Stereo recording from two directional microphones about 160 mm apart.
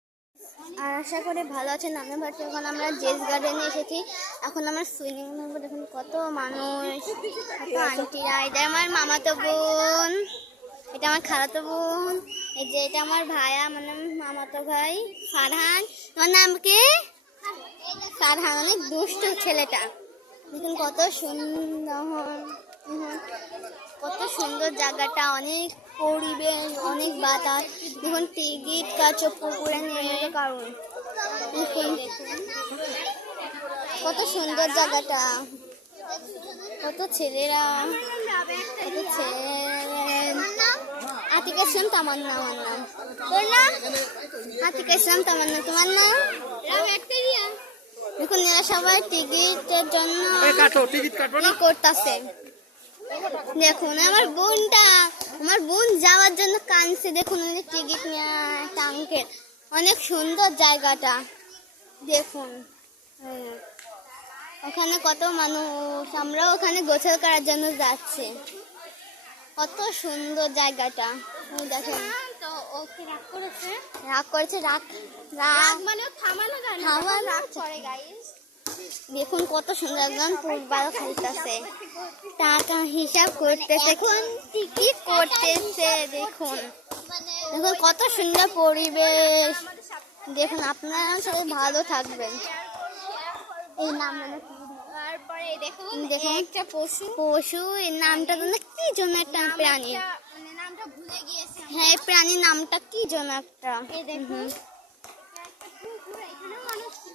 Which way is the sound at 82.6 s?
35° left (ahead or behind).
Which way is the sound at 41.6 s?
30° left (ahead or behind).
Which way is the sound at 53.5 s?
65° left (ahead or behind).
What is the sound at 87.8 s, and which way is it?
Speech, 45° left (ahead or behind).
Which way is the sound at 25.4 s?
30° left (ahead or behind).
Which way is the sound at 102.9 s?
20° left (ahead or behind).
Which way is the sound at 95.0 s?
15° right (ahead or behind).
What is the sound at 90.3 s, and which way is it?
A child's voice, 15° left (ahead or behind).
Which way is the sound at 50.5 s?
55° left (ahead or behind).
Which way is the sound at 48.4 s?
25° left (ahead or behind).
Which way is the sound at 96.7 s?
40° left (ahead or behind).